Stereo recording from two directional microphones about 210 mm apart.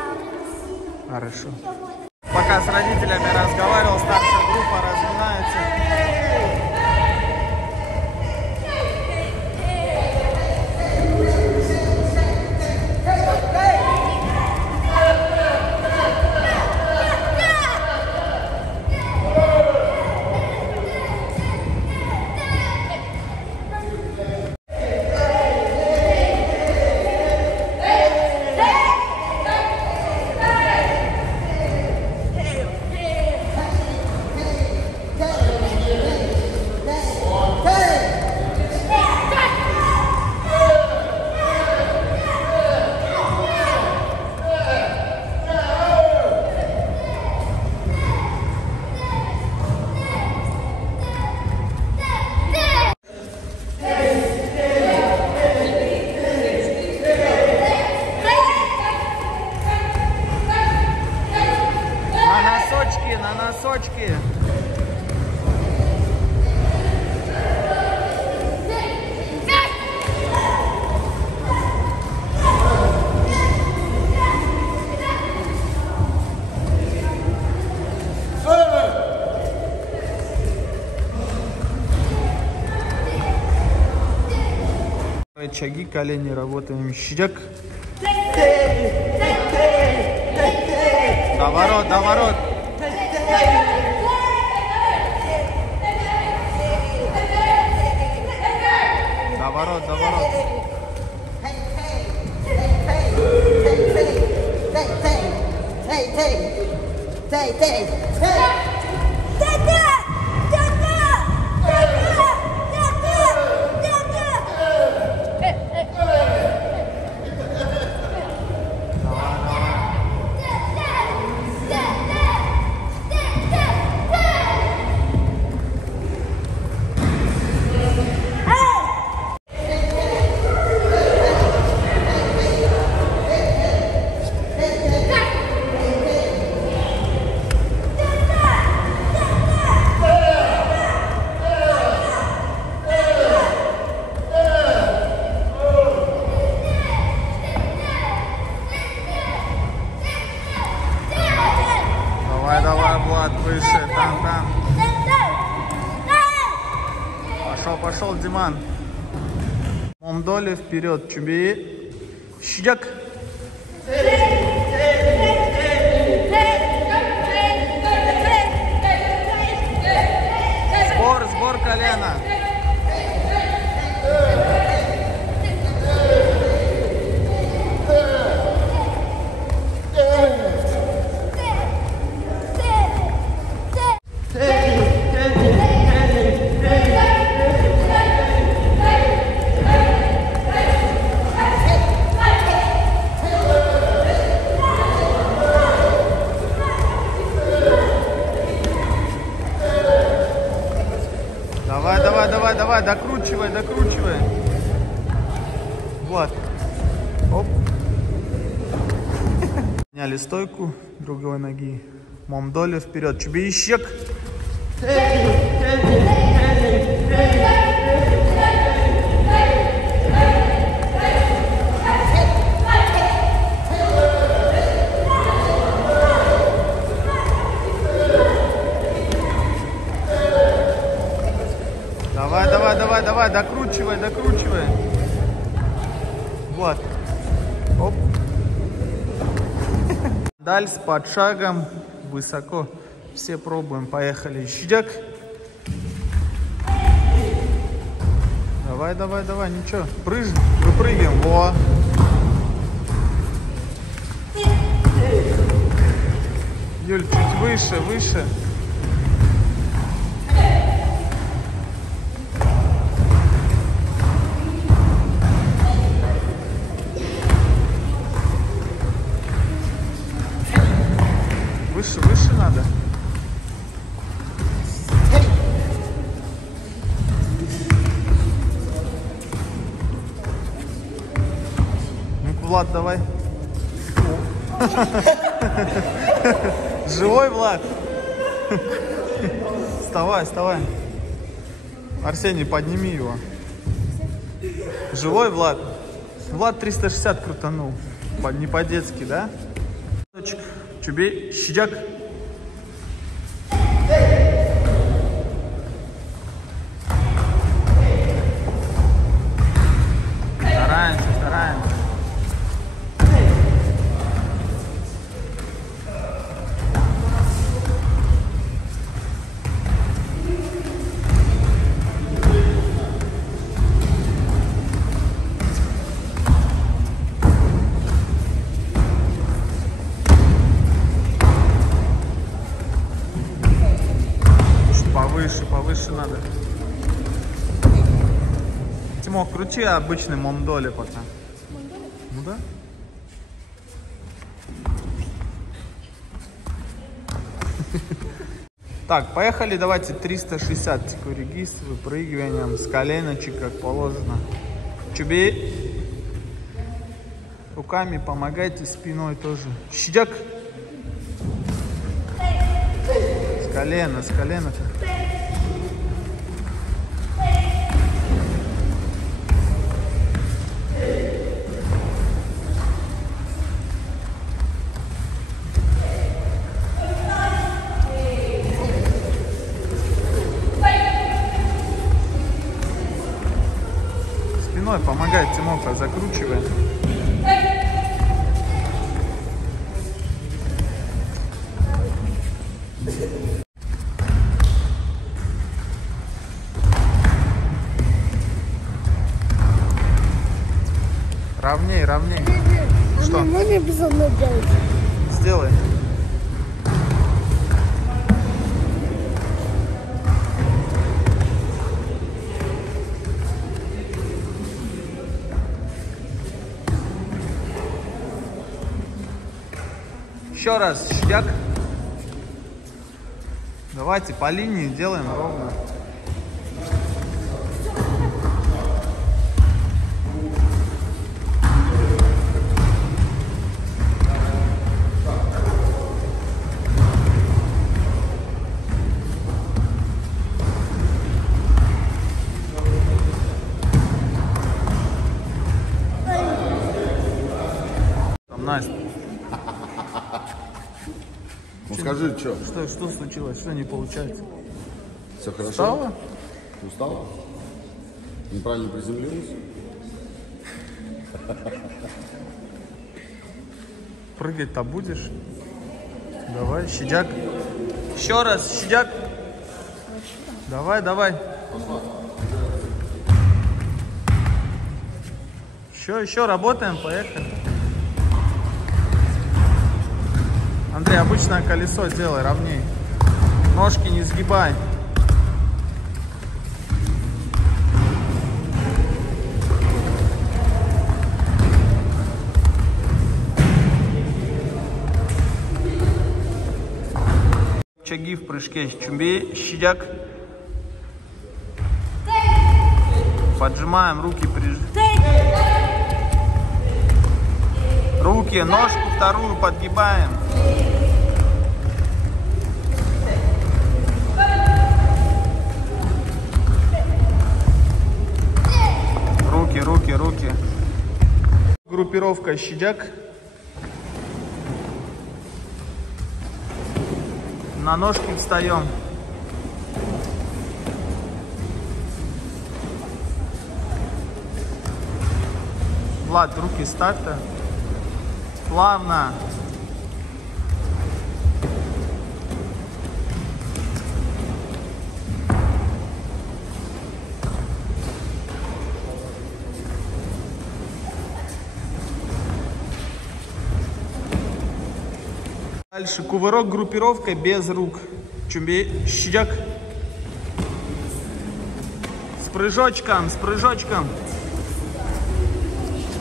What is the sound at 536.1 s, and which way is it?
A man's voice, 5° right (ahead or behind).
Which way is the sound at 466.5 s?
5° right (ahead or behind).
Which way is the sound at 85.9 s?
10° right (ahead or behind).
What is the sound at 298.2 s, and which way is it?
A man's voice, 5° right (ahead or behind).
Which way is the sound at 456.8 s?
30° left (ahead or behind).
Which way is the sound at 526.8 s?
Centre (ahead or behind).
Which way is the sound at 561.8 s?
10° right (ahead or behind).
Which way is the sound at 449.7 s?
Centre (ahead or behind).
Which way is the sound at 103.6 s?
Centre (ahead or behind).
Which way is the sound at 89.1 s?
Centre (ahead or behind).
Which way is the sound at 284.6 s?
Centre (ahead or behind).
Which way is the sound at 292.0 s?
15° right (ahead or behind).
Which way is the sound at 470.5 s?
5° right (ahead or behind).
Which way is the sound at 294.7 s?
Centre (ahead or behind).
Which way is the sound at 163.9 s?
Centre (ahead or behind).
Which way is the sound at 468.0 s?
15° right (ahead or behind).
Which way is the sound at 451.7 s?
Centre (ahead or behind).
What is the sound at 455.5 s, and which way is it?
A man's voice, 5° right (ahead or behind).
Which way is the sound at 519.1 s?
Centre (ahead or behind).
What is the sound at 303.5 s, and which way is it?
Thump, centre (ahead or behind).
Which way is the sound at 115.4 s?
5° right (ahead or behind).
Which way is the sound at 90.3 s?
Centre (ahead or behind).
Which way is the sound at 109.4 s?
Centre (ahead or behind).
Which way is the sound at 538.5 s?
10° right (ahead or behind).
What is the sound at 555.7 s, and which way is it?
A man's voice, 10° right (ahead or behind).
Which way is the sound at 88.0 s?
Centre (ahead or behind).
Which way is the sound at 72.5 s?
Centre (ahead or behind).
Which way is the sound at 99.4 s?
5° right (ahead or behind).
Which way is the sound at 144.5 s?
Centre (ahead or behind).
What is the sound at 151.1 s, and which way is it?
Children playing, centre (ahead or behind).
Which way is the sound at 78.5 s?
Centre (ahead or behind).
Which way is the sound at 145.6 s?
Centre (ahead or behind).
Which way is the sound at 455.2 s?
15° left (ahead or behind).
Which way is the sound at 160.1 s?
5° right (ahead or behind).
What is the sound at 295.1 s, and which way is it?
A man's voice, 15° right (ahead or behind).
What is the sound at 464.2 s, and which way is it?
Speech, 5° right (ahead or behind).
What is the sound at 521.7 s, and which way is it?
A man's voice, 5° right (ahead or behind).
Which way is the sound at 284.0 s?
5° right (ahead or behind).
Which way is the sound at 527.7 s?
10° right (ahead or behind).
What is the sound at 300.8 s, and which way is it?
A man's voice, 10° right (ahead or behind).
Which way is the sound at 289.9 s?
10° right (ahead or behind).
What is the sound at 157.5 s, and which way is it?
Music, 5° right (ahead or behind).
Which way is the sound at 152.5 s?
5° right (ahead or behind).